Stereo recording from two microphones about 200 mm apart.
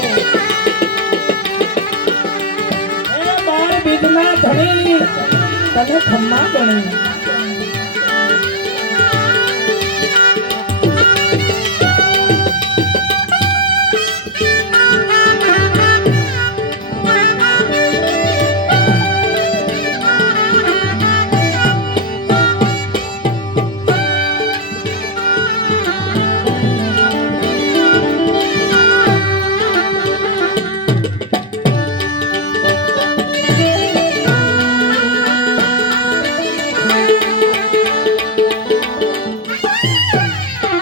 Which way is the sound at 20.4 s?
25° left (ahead or behind).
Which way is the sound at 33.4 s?
45° left (ahead or behind).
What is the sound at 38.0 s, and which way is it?
Music, 45° left (ahead or behind).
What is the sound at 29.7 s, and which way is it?
Music, 25° left (ahead or behind).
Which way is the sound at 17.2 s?
45° left (ahead or behind).